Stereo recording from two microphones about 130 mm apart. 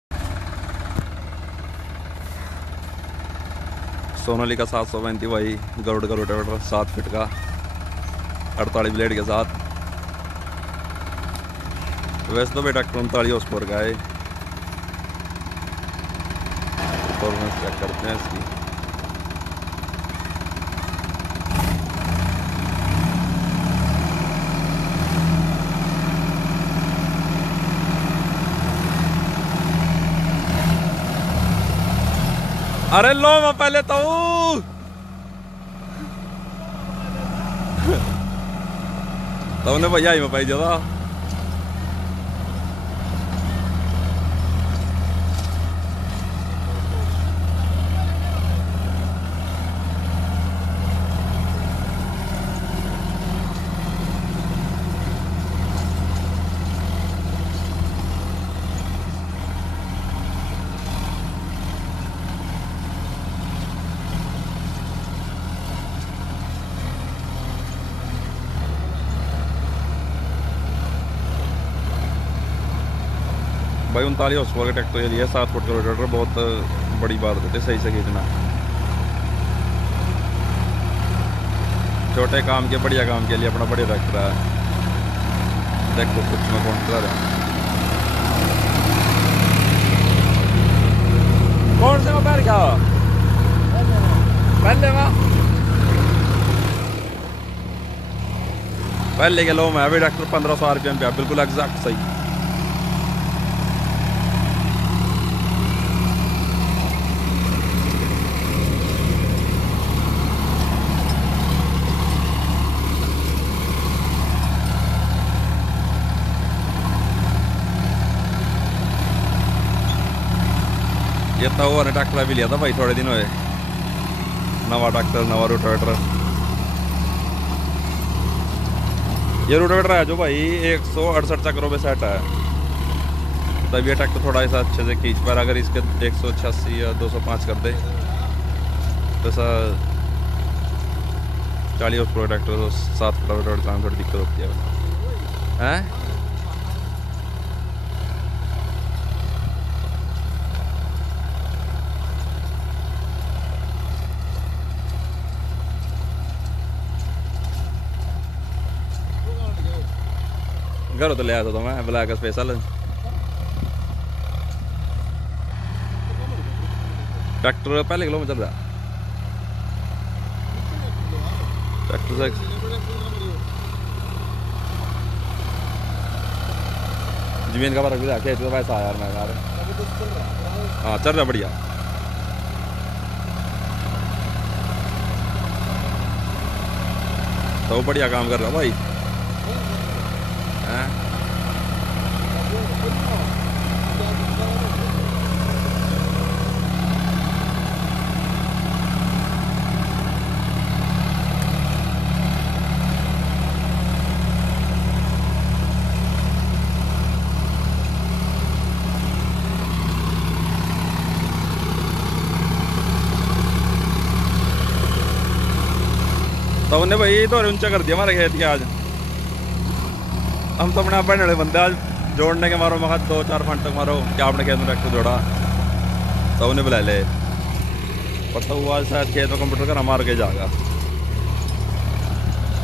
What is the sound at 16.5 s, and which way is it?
Lawn mower, 25° left (ahead or behind).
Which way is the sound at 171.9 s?
10° left (ahead or behind).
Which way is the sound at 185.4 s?
10° left (ahead or behind).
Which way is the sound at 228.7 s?
10° left (ahead or behind).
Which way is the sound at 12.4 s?
10° left (ahead or behind).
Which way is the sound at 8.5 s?
5° left (ahead or behind).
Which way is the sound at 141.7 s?
5° left (ahead or behind).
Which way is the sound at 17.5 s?
15° left (ahead or behind).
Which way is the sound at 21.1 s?
25° left (ahead or behind).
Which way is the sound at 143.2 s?
5° right (ahead or behind).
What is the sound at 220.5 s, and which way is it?
Speech, 15° left (ahead or behind).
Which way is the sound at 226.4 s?
10° left (ahead or behind).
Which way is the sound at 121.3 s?
5° left (ahead or behind).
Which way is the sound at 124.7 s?
15° left (ahead or behind).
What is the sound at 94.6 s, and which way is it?
Speech, 10° right (ahead or behind).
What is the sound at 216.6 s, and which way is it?
Speech, 15° left (ahead or behind).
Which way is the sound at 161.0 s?
5° right (ahead or behind).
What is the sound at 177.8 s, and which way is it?
Speech, 10° right (ahead or behind).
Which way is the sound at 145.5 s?
5° right (ahead or behind).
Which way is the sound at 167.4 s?
5° left (ahead or behind).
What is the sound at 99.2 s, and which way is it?
Speech, 5° left (ahead or behind).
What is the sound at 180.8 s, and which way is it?
Speech, 5° left (ahead or behind).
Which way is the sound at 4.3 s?
10° left (ahead or behind).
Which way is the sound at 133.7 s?
Centre (ahead or behind).